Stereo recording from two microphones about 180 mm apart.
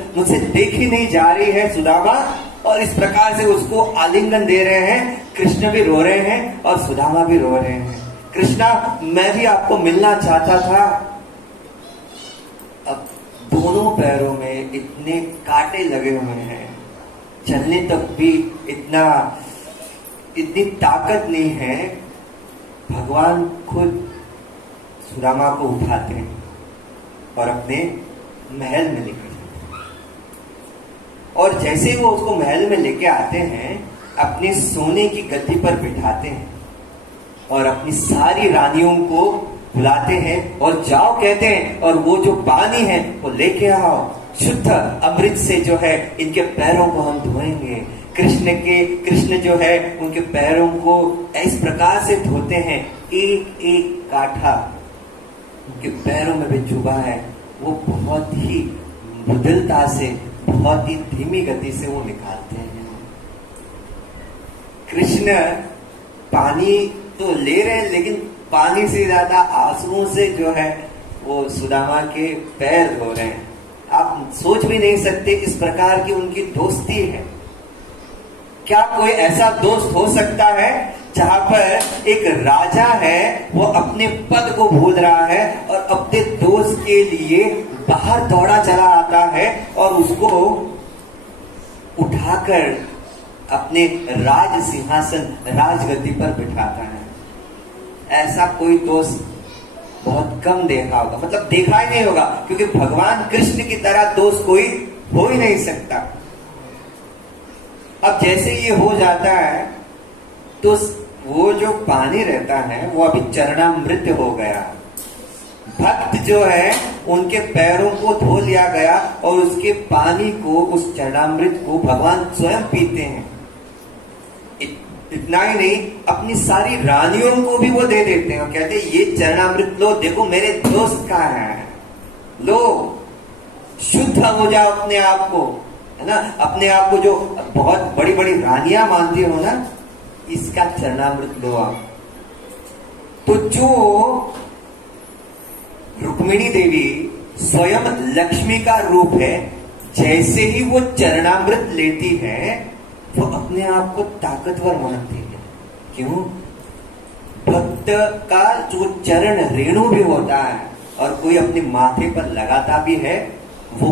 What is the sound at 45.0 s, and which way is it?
A man's voice, 55° left (ahead or behind).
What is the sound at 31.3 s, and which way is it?
A man's voice, 55° left (ahead or behind).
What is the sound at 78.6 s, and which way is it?
Speech, 55° left (ahead or behind).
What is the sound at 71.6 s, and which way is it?
Speech, 55° left (ahead or behind).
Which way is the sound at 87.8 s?
55° left (ahead or behind).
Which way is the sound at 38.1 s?
55° left (ahead or behind).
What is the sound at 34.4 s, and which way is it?
A man's voice, 55° left (ahead or behind).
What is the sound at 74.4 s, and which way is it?
Speech, 55° left (ahead or behind).